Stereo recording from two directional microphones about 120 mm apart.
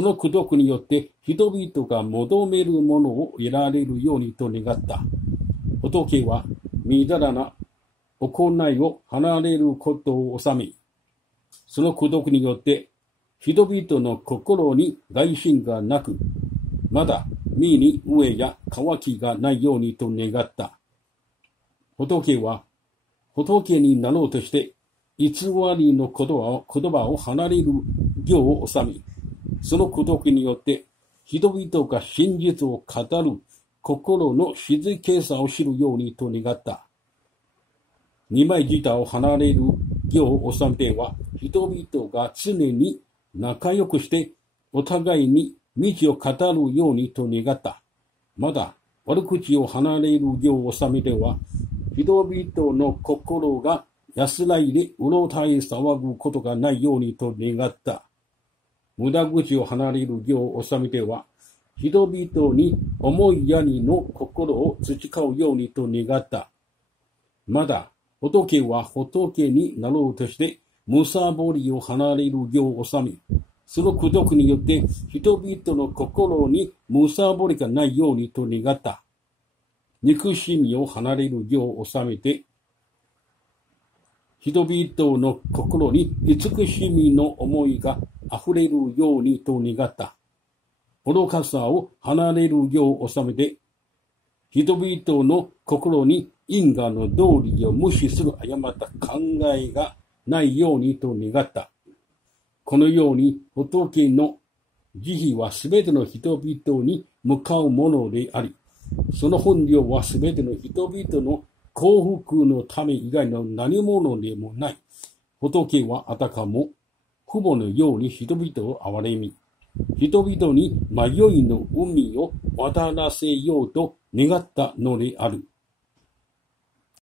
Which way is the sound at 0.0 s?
45° left (ahead or behind).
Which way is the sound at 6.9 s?
25° left (ahead or behind).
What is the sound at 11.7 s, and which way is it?
Speech, 40° left (ahead or behind).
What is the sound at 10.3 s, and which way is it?
Speech, 40° left (ahead or behind).